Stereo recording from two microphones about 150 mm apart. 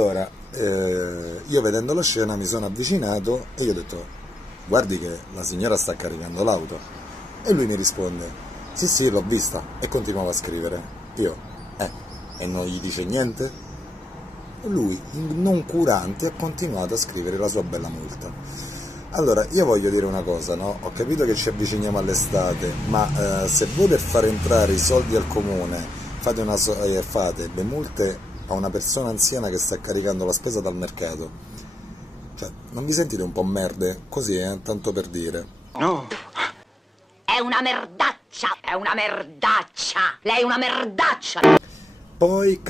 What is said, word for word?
Allora, eh, io vedendo la scena mi sono avvicinato e gli ho detto: guardi che la signora sta caricando l'auto. E lui mi risponde: sì sì, l'ho vista. E continuava a scrivere. Io, eh, e non gli dice niente? E lui, non curante, ha continuato a scrivere la sua bella multa. Allora, io voglio dire una cosa, no? Ho capito che ci avviciniamo all'estate, ma eh, se voi per far entrare i soldi al comune fate, una, eh, fate le multe a una persona anziana che sta caricando la spesa dal mercato, cioè, non vi sentite un po' merde? Così, eh? Tanto per dire. No! È una merdaccia! È una merdaccia! Lei è una merdaccia! Poi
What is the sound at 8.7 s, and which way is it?
Speech, 20° right (ahead or behind).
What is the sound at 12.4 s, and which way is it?
Speech, 20° right (ahead or behind).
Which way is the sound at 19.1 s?
20° right (ahead or behind).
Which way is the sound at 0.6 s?
20° right (ahead or behind).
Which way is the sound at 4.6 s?
20° right (ahead or behind).